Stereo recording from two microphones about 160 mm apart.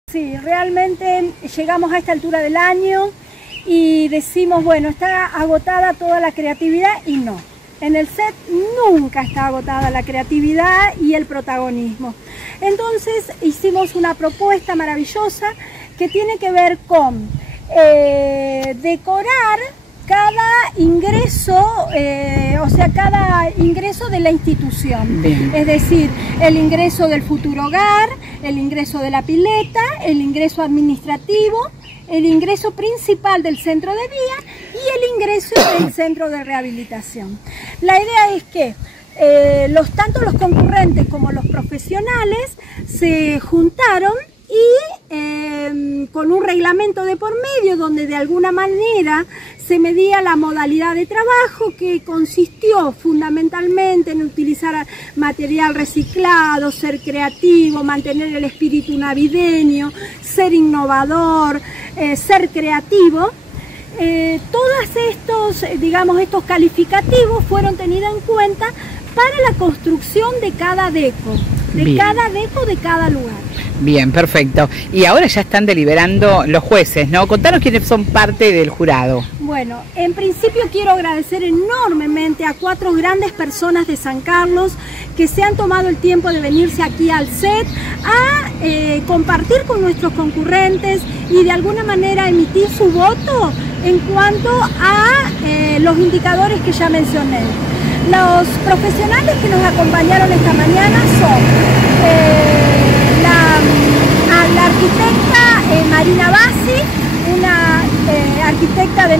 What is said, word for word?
Sí, realmente llegamos a esta altura del año y decimos, bueno, está agotada toda la creatividad, y no. En el set nunca está agotada la creatividad y el protagonismo. Entonces hicimos una propuesta maravillosa que tiene que ver con eh, decorar cada ingreso, eh, o sea, cada ingreso de la institución. Bien. Es decir, el ingreso del futuro hogar, el ingreso de la pileta, el ingreso administrativo, el ingreso principal del centro de día y el ingreso del centro de rehabilitación. La idea es que eh, los, tanto los concurrentes como los profesionales se juntaron y eh, con un reglamento de por medio donde de alguna manera se medía la modalidad de trabajo, que consistió fundamentalmente en utilizar material reciclado, ser creativo, mantener el espíritu navideño, ser innovador, eh, ser creativo. Eh, todos estos, digamos, estos calificativos fueron tenidos en cuenta para la construcción de cada deco, de Bien. cada deco de cada lugar. Bien, perfecto. Y ahora ya están deliberando los jueces, ¿no? Contanos quiénes son parte del jurado. Bueno, en principio quiero agradecer enormemente a cuatro grandes personas de San Carlos que se han tomado el tiempo de venirse aquí al set a eh, compartir con nuestros concurrentes y de alguna manera emitir su voto en cuanto a eh, los indicadores que ya mencioné. Los profesionales que nos acompañaron esta mañana son eh, la, la arquitecta eh, Marina Bassi, una eh, arquitecta de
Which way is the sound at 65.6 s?
5° left (ahead or behind).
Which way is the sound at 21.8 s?
Centre (ahead or behind).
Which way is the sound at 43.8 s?
Centre (ahead or behind).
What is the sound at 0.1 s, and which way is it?
Speech, 10° left (ahead or behind).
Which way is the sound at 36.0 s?
10° left (ahead or behind).